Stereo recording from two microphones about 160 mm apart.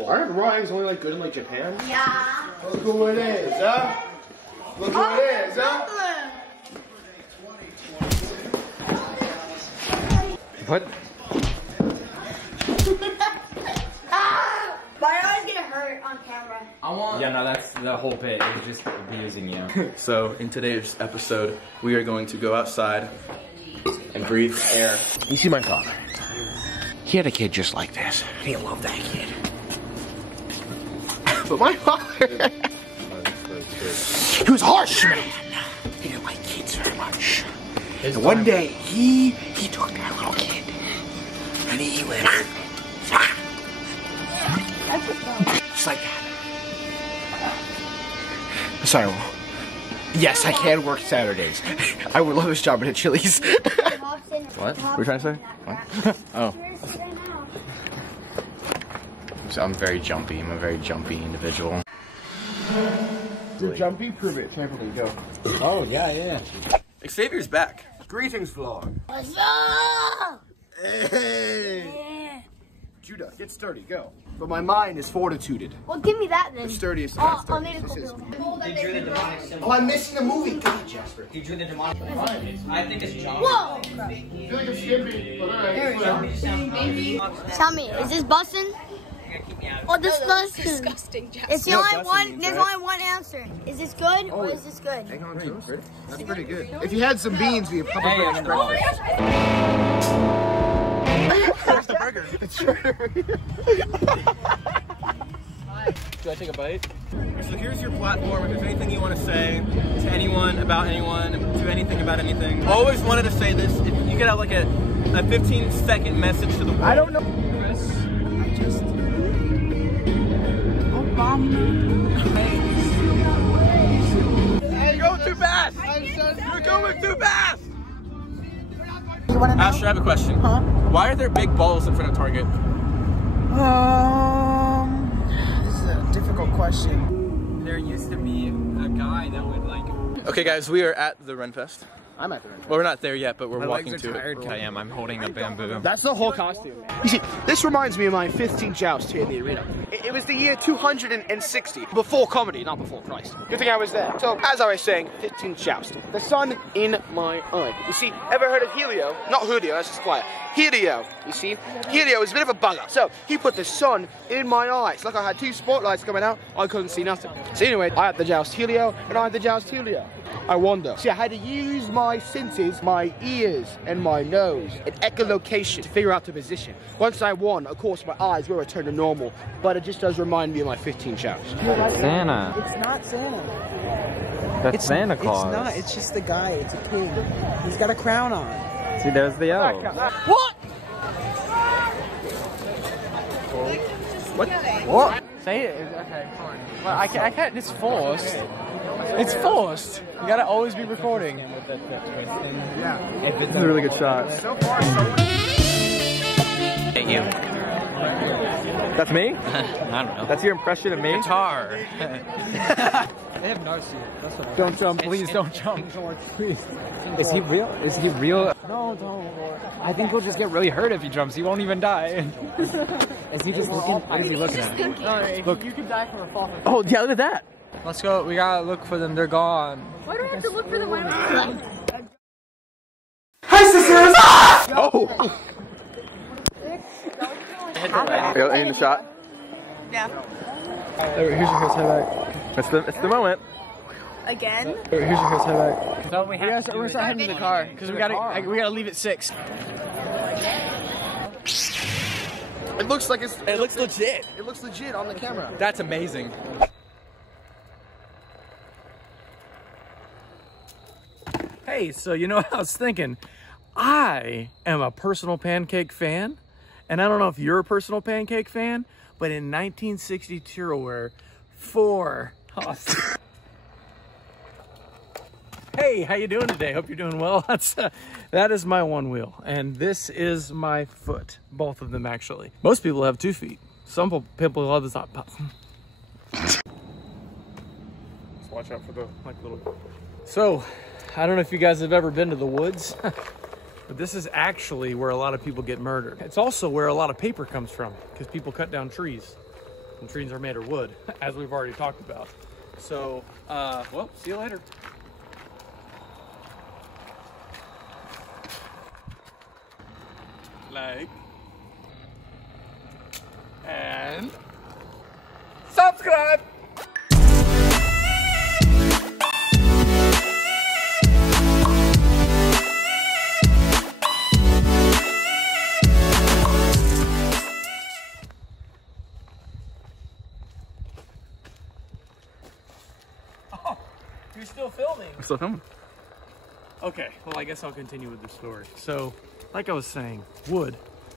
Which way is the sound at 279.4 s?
35° right (ahead or behind).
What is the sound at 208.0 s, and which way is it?
Chatter, 10° left (ahead or behind).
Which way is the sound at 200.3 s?
Centre (ahead or behind).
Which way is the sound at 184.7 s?
5° left (ahead or behind).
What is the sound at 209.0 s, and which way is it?
Speech, 10° left (ahead or behind).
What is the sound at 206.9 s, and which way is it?
Music, 10° left (ahead or behind).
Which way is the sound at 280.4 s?
20° left (ahead or behind).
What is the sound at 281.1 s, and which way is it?
Speech, 10° left (ahead or behind).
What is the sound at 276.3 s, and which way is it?
Speech, centre (ahead or behind).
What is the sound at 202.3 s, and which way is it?
Speech, 10° left (ahead or behind).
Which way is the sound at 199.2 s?
20° left (ahead or behind).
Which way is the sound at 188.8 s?
10° right (ahead or behind).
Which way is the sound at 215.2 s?
10° right (ahead or behind).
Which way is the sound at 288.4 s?
Centre (ahead or behind).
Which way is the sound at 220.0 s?
20° left (ahead or behind).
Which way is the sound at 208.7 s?
10° right (ahead or behind).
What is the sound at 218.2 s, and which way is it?
Speech, 10° left (ahead or behind).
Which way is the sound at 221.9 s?
10° right (ahead or behind).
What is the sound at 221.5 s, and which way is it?
Speech, centre (ahead or behind).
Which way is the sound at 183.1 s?
10° left (ahead or behind).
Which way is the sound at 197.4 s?
10° right (ahead or behind).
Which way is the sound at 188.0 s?
10° left (ahead or behind).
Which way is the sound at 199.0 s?
10° left (ahead or behind).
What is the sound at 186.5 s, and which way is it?
Speech, 10° right (ahead or behind).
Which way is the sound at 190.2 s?
35° right (ahead or behind).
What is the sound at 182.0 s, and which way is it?
Speech, 10° right (ahead or behind).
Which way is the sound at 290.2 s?
20° left (ahead or behind).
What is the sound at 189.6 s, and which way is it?
Speech, 15° right (ahead or behind).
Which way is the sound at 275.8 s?
20° left (ahead or behind).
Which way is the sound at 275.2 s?
Centre (ahead or behind).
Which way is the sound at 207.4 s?
10° right (ahead or behind).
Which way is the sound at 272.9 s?
15° left (ahead or behind).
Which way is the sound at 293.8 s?
20° left (ahead or behind).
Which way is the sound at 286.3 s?
5° left (ahead or behind).